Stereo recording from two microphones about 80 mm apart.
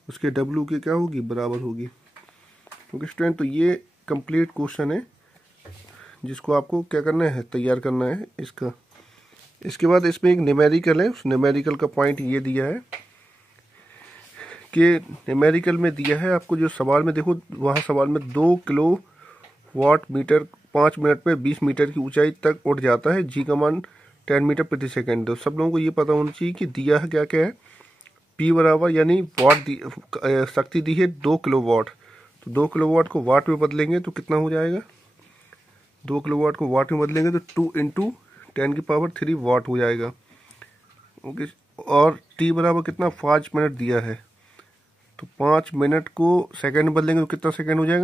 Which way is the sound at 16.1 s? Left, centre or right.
Centre.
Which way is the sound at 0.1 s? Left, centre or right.
Centre.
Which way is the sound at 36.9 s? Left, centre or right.
Left.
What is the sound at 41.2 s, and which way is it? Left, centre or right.
Speech, centre.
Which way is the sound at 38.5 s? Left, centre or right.
Centre.